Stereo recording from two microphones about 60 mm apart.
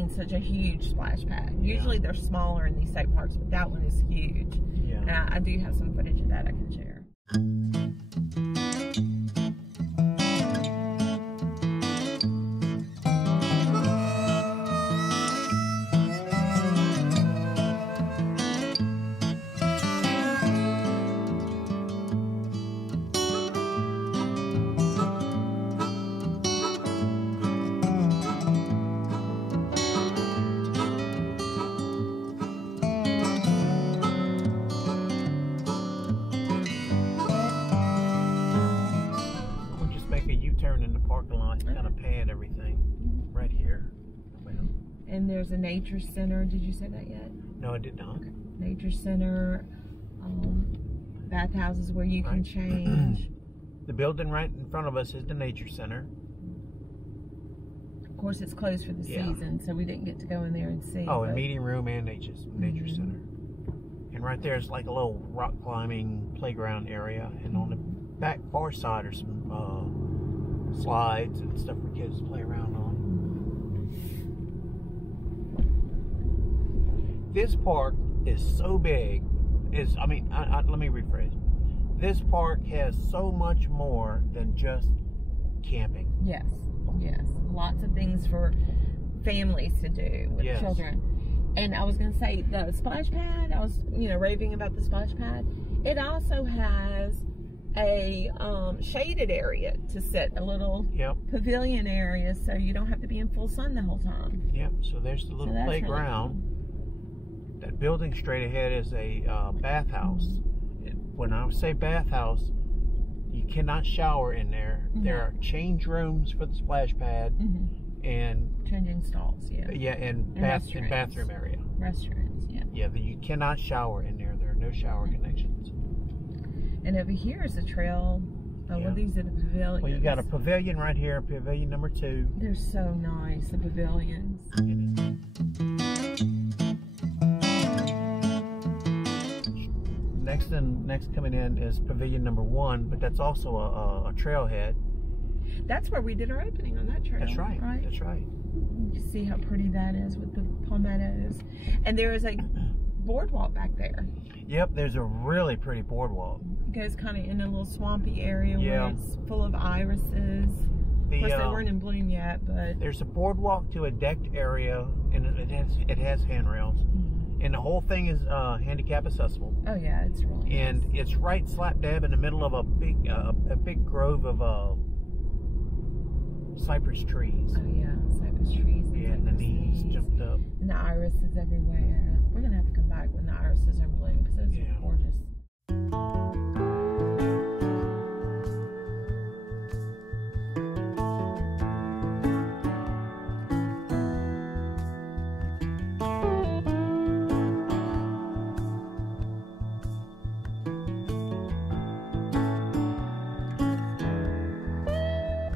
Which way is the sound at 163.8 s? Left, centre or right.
Left.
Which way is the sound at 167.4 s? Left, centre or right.
Left.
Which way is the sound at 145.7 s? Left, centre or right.
Right.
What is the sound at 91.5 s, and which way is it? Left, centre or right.
A woman's voice, right.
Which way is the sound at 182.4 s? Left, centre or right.
Right.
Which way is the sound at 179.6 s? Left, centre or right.
Right.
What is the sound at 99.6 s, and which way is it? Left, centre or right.
A woman's voice, right.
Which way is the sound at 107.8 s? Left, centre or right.
Left.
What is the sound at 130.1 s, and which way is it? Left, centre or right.
Speech, left.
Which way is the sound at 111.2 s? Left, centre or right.
Left.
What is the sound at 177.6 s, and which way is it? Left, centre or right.
Speech, right.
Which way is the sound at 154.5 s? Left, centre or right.
Left.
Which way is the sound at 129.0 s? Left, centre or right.
Right.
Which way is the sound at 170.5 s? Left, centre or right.
Left.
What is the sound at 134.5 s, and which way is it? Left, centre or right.
Music, centre.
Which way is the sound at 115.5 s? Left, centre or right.
Centre.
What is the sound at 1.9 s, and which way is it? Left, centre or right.
Speech, right.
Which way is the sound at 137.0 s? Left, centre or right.
Centre.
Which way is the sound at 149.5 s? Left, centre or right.
Right.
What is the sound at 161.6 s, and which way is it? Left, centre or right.
Speech, right.